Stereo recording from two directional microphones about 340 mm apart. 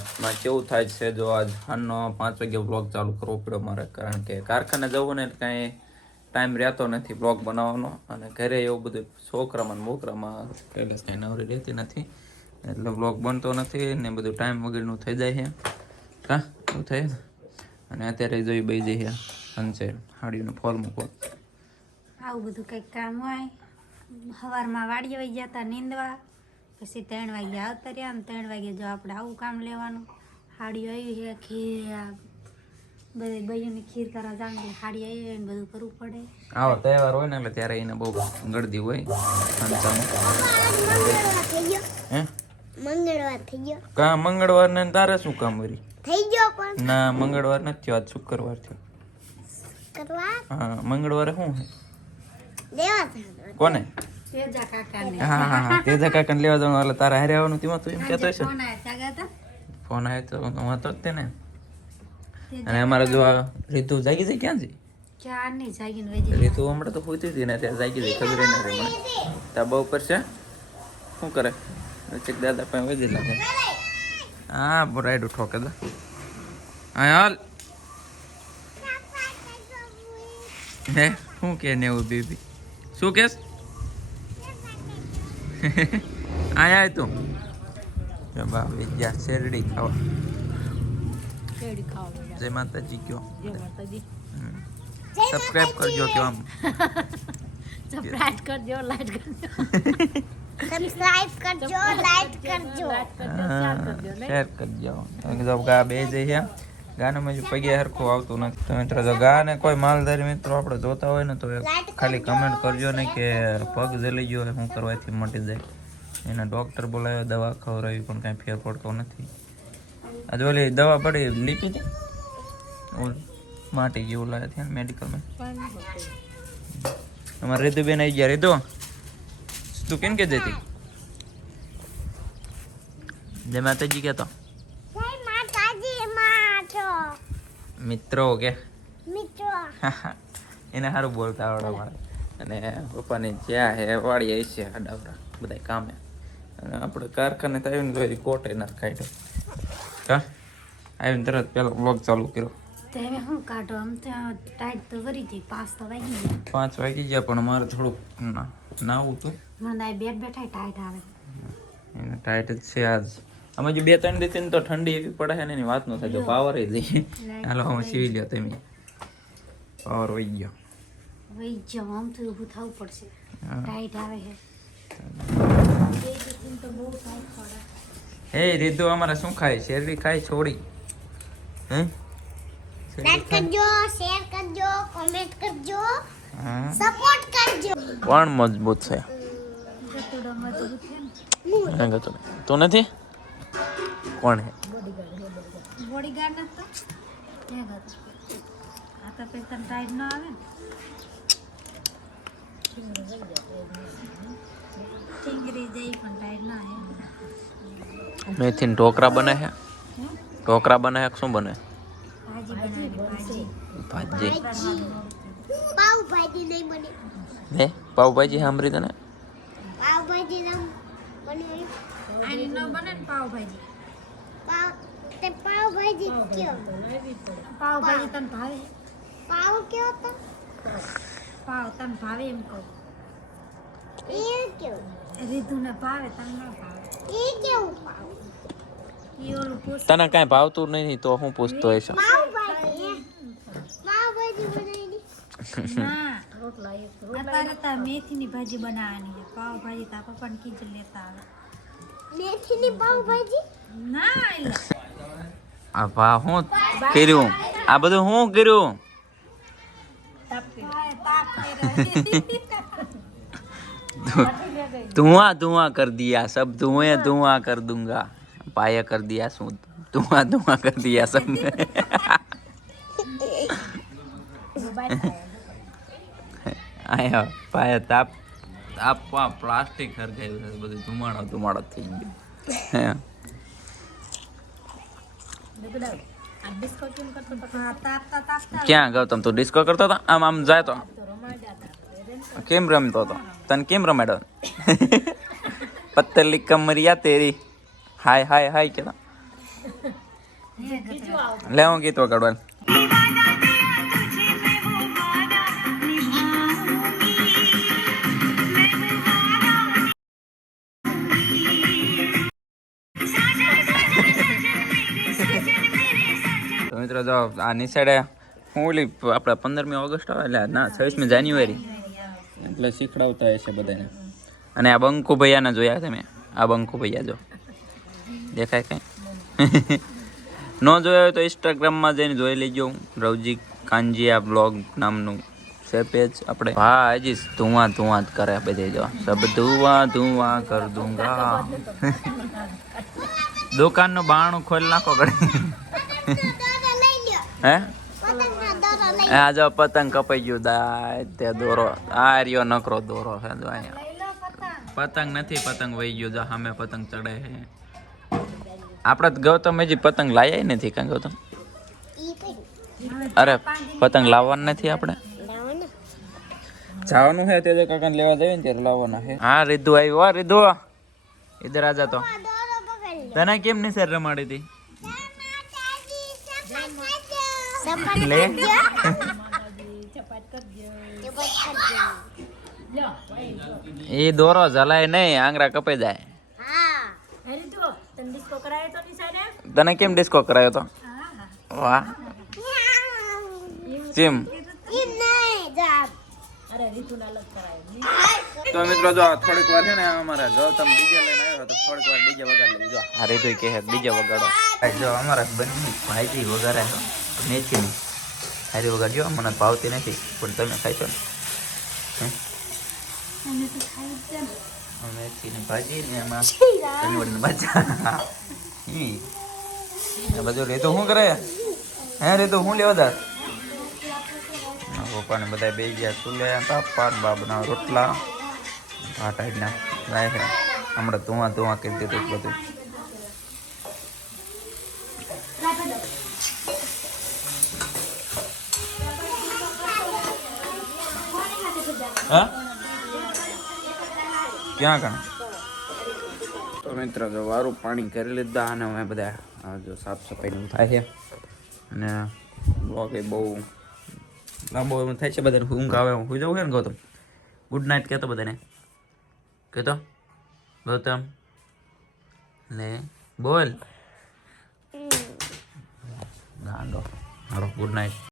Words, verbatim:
માં કેવું થાય છે જો આજ સાંજનો પાંચ વાગે વ્લોગ ચાલુ કરવો પડ્યો મારે, કારણ કે કારખાને જવું ને કાંઈ ટાઈમ રહેતો નથી બ્લોગ બનાવવાનો, અને ઘરે એવું બધું છોકરામાં ને બોકરામાં એટલે કાંઈ નવરી રહેતી નથી, એટલે બ્લોગ બનતો નથી ને બધું ટાઈમ વગરનું થઈ જાય છે. હા એવું થાય ને. અને અત્યારે જોઈ બે જઈએ અંશે હાડીનું ફોલ મૂકવા, આવું બધું કંઈક કામ હોય. સવારમાં વાડીએ વહી જતા નીંદવા, પછી ત્રણ વાગે આવતા રહ્યા, આમ ત્રણ વાગે જો આપણે આવું કામ લેવાનું. હાડી આવી છે ખીર બધે બહેનોની ખીર કરવા જાણ એટલે હાડી આવી હોય ને બધું કરવું પડે. આવો તહેવાર હોય ને એટલે ત્યારે એને બહુ ગળદી હોય. હે મંગળવાર થઈ ગયો કા? મંગળવાર ને તારે શું કામ વરી થઈ ગયો? પણ ના મંગળવાર નથી થયો, આજ શુક્રવાર થયો. શુક્રવાર? હા મંગળવારે શું હે? લેવા જવાનું. કોને? તેજા કાકાને. હા હા તેજા કાકાને લેવા જવાનું એટલે તારે હારે આવવાનું. તેમાં તું એમ કહેતો હશે ફોન આવ્યો તો ફોન આવ્યો તો હું હતો જ તે ને. અને અમારે જો આ રીતુ જાગી જાય ક્યાં છે? ક્યાં નહીં જાગીને વઈ રીતુ હમણાં તો હોતી હતી ને ત્યાં જાગી જાય ખબર ના રહે મને. તા બહુ પર છે શું કરે ચેક દાદા પાસે વધી લાગે. હા રાઈડ ઠોકે દા. હા હાલ હે શું કે ને એવું બેબી શું કેસ? આયા તું બા વિદ્યા શેરડી ખાવા. શેરડી ખાવા. જય માતાજી કયો. જય માતાજી. સબસ્ક્રાઇબ કરજો કે આમ સબસ્ક્રાઇબ કરજો, લાઈક કરજો. સબસ્ક્રાઇબ કરજો, લાઈક કરજો, શેર કરજો. અને જો ગા બે જઈ છે ગાનામાં જો પગે હરખું આવતું નથી તો મિત્રો જો ગા ને કોઈ માલધારી મિત્રો આપણે જોતા હોય ને તો ખાલી કમેન્ટ કરજો ને કે પગ જલી ગયો શું કરવાથી મટી જાય. એના ડોક્ટર બોલાવ્યો, દવા ખવડાવી પણ કાંઈ ફેર પડતો નથી. આજે ઓલી દવા પડી લીપી હતી માટી જેવું લાગે છે મેડિકલમાં. અમારે રીતુબેન આવી ગયા. રીતુ તું કેમ કે જતી? જય માતાજી કહેતો. મિત્રો કે મિત્રો એને સારું બોલતા આવડે મારે. અને પપ્પાની જ્યાં હે વાળી આવી છે આડાવડા બધા કામે. અને આપણે કારખાને તો આવીને તો કોટે ના કાઢ્યો. હા આવીને તરત પેલો બ્લોગ ચાલુ કર્યો. શું કાઢો આમ ત્યાં ટાઈટ તો કરી હતી. પાંચ તો વાગી ગયા. પાંચ વાગી ગયા પણ મારે થોડુંક નાવું હતું. મને બેઠ બેઠા ટાઈટ આવે. એને ટાઈટ જ છે આજ. અમે જો બે ત્રણ દિવસ તો ઠંડી એવી પડે છે ને એની વાત ન થાય. તો પાવર એ જઈએ. હાલો અમે સીવી લ્યો તમે. પાવર વહી ગયો. વહી ગયો. આમ તો ઊભું થવું પડશે. ટાઈટ આવે છે. તો બહુ ટાઈટ પડે. હે રીતુ અમારે શું ખાય? શેરડી ખાય છોડી? હે લાઈક કરજો, શેર કરજો, કમેન્ટ કરજો, સપોર્ટ કરજો. કોણ મજબૂત છે? ગતોડા મજબૂત છે ને. ગતોડા તો નથી. કોણ હે? બોડીગાર્ડ. બોડીગાર્ડ ન તો કે ગત આ તો પેટન ટાઈટ ન આવે ને. ઠીંગરી જઈ પણ ટાઈટ ન આવે. મેથી ઢોકરા બને છે. ઢોકરા બને છે શું બને? ભાજી ભાજી પાવ ભાજી નહીં બને. હે પાવ ભાજી સાંભળી તને? પાવ ભાજી ના બને. આની ન બને ને પાવ ભાજી. પાવ તે પાવ ભાજી કયો? પાવ ભાજી તને ભાવે? પાવ કયો તો? પાવ તને ભાવે એમ કહું. એ કયો? રીધુ ને ભાવે તને ન ભાવે. એ કેવું પાવ? તને કઈ ભાવતું નહીં તો હું પૂછતો હશે. મેથી ની ભાજી બનાવવાની. પાવ ભાજી તા પપ્પા ને કીધું લેતા આવે. મેથીની પાવભાજી ના આ પા હું કર્યું આ બધું હું કર્યું धुआं धुआं कर दिया सब धुएं धुआं कर दूंगा पाया कर दिया सूद धुआं धुआं कर दिया सब आया पाया ताप तापवा प्लास्टिक हरगाયું બધું ધુમાડો ધુમાડો થઈ ગયો ક્યાં ગૌતમ તું ડિસ્કો કરતો હતો આમ આમ જાય તો કેમ રમતો હતો તને કેમ રમાડો પત્તર લી કમરિયા તેરી હાય હાય હાય કે લે હું ગીત વગાડવાનું મિત્રો જો આ નિશાળે હું ઓલી આપણે પંદરમી ઓગસ્ટ આવે એટલે ના છવ્વીસમી જાન્યુઆરી એટલે શીખડાવતા હશે બધાને અને આ બંકુ ભૈયાને જોયા તમે આ બંકુ ભૈયા જો દેખાય કઈ ન જોયા હોય તો ઇન્સ્ટાગ્રામમાં જઈને જોઈ લેજો રવજી કાંજીયા બ્લોગ નામનું છે પેજ આપણે હા હજી ધુઆં ધુઆં જ કરે બધે જો સબ ધુઆં ધુઆં કર દૂંગા દુકાનનું બારણું ખોલી નાખો ઘડી હે આ જો પતંગ કપાઈ ગયું દા તે દોરો આ રહ્યો નકરો દોરો છે જો અહીંયા પતંગ નથી પતંગ વહી ગયું જો સામે પતંગ ચડે છે આપણે ગૌતમ હજી પતંગ લાયા નથી કાં ગૌતમ અરે પતંગ લાવવાનું નથી આપણે જવાનું છે તે કાકાને લેવા જઈએ ને ત્યારે લાવવાના છે હા રીધુ આવ્યો હા રીધુ ઇધર આજા તો તને કેમ નહીં સર રમાડી હતી ले ये दोरो जलाए नहीं आंगरा कपे जाए तने केम डिस्को करायो तो वाह चिम तो मित्रों जो थोड़ी बार है ना हमारा गौतम डीजे लेने आयो तो थोड़ी बार डीजे वगाड़ ले जो अरे तो के है डीजे वगाड़ो जो हमारा बनी भाईजी वगाड़े है मेथी हारी वगाड़ो મને ભાવતી નથી પણ તમે ખાઈશો ને અમે તો ખાઈ જ મેથીની ભાજી ને એમાં કનવડની મજા ઈ આ બધું રેતો શું કરે હે રેતો હું લેવા દા પપ્પાને બધા બે ગયા ચૂલે તાપાટ બાબના રોટલા ભાટાઈના લાય છે હમણાં ધુઆ ધુઆ કરી દીધું બધું હા ક્યાં કણ તો મિત્ર જો વારું પાણી કરી લીધા અને અમે બધા જો સાફ સફાઈનું થાય છે અને બ્લોગ એ બહુ લાંબો એમ થાય છે બધાને ઊંઘ આવે હું જવું છે ને ગૌતમ ગુડ નાઇટ કહેતો બધાને કહેતો ગૌતમ લે બોલ ગાંડો હાલો ગુડ નાઇટ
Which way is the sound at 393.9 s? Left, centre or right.
Centre.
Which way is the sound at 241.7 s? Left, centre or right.
Centre.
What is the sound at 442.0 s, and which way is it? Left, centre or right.
Stir, centre.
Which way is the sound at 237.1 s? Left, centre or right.
Centre.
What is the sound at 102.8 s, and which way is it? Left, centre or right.
A woman's voice, centre.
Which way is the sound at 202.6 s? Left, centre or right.
Centre.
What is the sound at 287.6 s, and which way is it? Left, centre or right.
A man's voice, centre.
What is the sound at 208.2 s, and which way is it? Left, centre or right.
Speech, centre.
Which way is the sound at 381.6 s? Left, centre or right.
Centre.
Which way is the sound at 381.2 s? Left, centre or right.
Centre.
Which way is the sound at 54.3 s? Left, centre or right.
Left.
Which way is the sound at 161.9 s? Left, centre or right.
Centre.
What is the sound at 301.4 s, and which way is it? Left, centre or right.
Music, centre.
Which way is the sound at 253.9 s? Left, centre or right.
Centre.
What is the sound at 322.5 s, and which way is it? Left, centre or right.
Speech, centre.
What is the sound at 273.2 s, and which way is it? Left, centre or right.
Cough, left.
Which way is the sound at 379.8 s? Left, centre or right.
Centre.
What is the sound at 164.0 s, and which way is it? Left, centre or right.
Child singing, centre.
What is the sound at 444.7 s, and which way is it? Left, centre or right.
Speech, centre.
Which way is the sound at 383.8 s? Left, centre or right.
Centre.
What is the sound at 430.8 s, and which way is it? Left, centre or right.
Speech, centre.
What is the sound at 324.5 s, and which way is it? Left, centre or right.
Speech, centre.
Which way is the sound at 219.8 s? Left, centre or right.
Centre.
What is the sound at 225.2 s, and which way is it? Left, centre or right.
A child's voice, centre.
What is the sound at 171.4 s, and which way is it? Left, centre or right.
Child singing, centre.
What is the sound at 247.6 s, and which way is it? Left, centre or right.
Speech, centre.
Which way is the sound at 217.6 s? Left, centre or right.
Centre.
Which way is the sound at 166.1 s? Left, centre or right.
Centre.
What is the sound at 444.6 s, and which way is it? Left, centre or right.
Speech, centre.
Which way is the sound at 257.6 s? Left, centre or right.
Centre.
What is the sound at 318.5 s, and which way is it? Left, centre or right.
Speech, centre.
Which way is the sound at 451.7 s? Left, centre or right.
Centre.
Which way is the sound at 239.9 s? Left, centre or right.
Centre.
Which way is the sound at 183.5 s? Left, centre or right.
Centre.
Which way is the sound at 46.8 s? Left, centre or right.
Centre.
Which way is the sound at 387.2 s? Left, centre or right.
Centre.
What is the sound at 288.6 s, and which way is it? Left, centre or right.
Speech, centre.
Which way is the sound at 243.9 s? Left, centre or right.
Left.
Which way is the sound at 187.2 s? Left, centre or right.
Centre.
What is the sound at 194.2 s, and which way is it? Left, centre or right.
Speech, centre.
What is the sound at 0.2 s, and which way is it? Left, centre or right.
Speech, centre.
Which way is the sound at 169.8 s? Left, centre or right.
Centre.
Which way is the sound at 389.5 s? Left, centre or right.
Centre.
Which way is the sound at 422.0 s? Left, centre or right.
Centre.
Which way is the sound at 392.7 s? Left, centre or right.
Centre.